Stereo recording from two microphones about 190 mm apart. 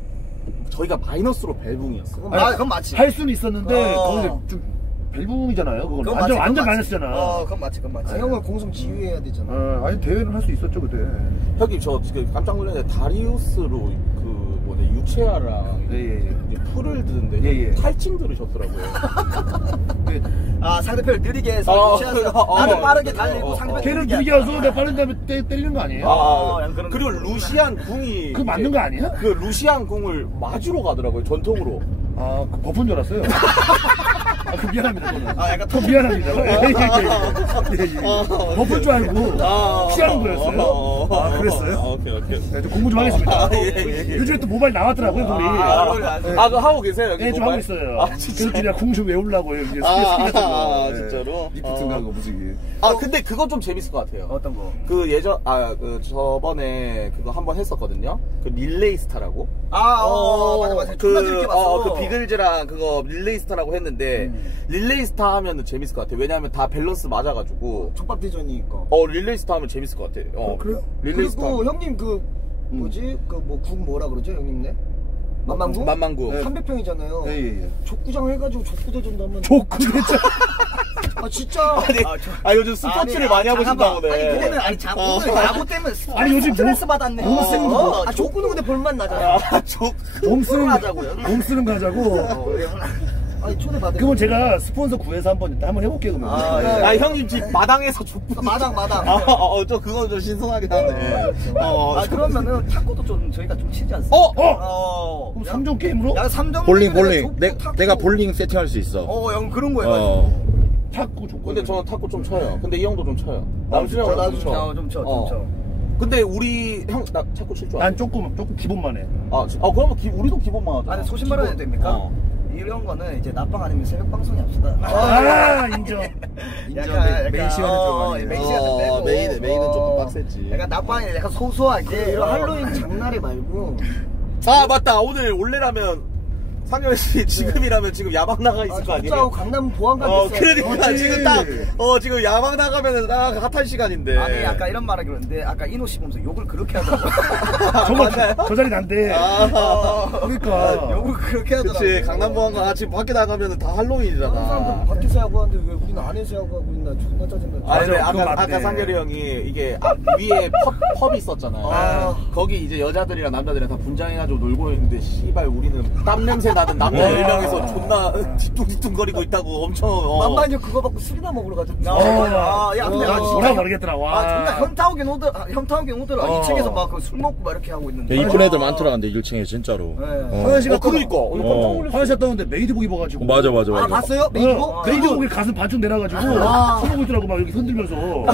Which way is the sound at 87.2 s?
20° left (ahead or behind).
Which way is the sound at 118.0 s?
10° right (ahead or behind).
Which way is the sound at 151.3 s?
20° left (ahead or behind).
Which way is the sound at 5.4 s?
10° right (ahead or behind).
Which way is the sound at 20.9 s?
10° left (ahead or behind).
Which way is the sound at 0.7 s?
15° left (ahead or behind).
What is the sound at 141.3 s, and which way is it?
A man's voice, 20° left (ahead or behind).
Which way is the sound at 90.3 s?
15° right (ahead or behind).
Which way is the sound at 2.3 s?
5° left (ahead or behind).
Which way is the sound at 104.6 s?
5° left (ahead or behind).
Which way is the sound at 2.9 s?
10° right (ahead or behind).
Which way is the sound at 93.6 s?
10° right (ahead or behind).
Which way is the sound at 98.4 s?
5° right (ahead or behind).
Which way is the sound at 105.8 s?
10° right (ahead or behind).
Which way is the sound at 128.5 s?
20° left (ahead or behind).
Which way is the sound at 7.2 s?
10° left (ahead or behind).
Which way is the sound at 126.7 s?
5° left (ahead or behind).